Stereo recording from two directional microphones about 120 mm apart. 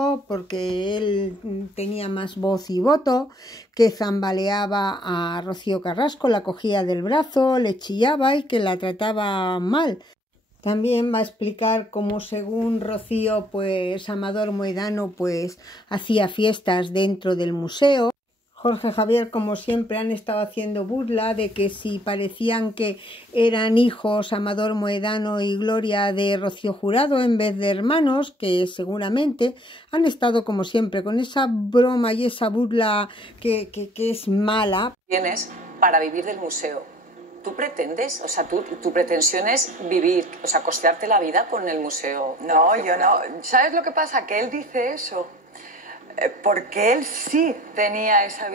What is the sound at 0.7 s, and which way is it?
Speech, 40° left (ahead or behind).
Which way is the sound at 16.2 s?
45° left (ahead or behind).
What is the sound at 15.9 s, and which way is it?
Speech, 40° left (ahead or behind).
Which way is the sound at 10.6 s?
55° left (ahead or behind).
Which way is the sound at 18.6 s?
50° left (ahead or behind).